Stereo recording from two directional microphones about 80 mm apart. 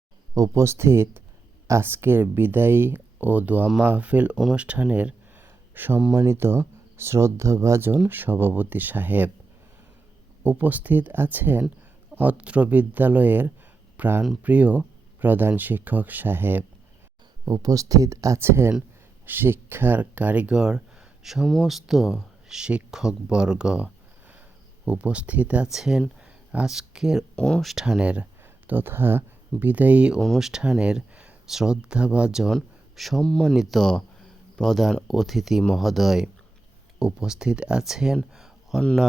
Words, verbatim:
উপস্থিত আজকের বিদায়ী ও দোয়া মাহফিল অনুষ্ঠানের সম্মানিত শ্রদ্ধাভাজন সভাপতি সাহেব, উপস্থিত আছেন অত্র বিদ্যালয়ের প্রাণপ্রিয় প্রধান শিক্ষক সাহেব, উপস্থিত আছেন শিক্ষার কারিগর সমস্ত শিক্ষকবর্গ, উপস্থিত আছেন আজকের অনুষ্ঠানের তথা বিদায়ী অনুষ্ঠানের শ্রদ্ধাভাজন সম্মানিত প্রধান অতিথি মহোদয়, উপস্থিত আছেন অন্যান্য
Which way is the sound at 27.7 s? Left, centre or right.
Centre.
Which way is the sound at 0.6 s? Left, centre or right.
Right.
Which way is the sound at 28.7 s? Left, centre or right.
Right.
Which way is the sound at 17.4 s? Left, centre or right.
Right.